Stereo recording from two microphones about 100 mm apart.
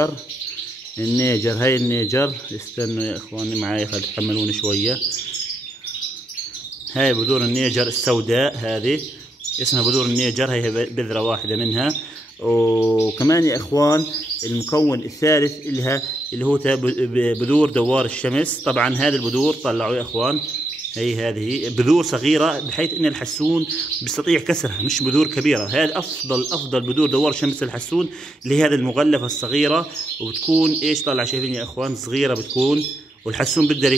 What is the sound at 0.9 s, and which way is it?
Speech, 25° left (ahead or behind).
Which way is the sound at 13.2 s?
35° left (ahead or behind).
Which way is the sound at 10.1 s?
5° left (ahead or behind).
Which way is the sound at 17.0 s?
15° left (ahead or behind).